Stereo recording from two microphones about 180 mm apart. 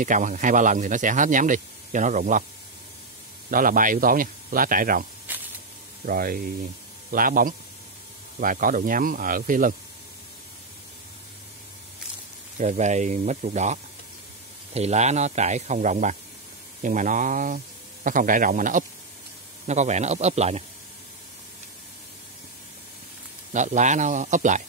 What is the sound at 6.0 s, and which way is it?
Speech, 50° right (ahead or behind).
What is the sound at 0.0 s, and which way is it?
Speech, 45° right (ahead or behind).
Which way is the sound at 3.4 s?
50° right (ahead or behind).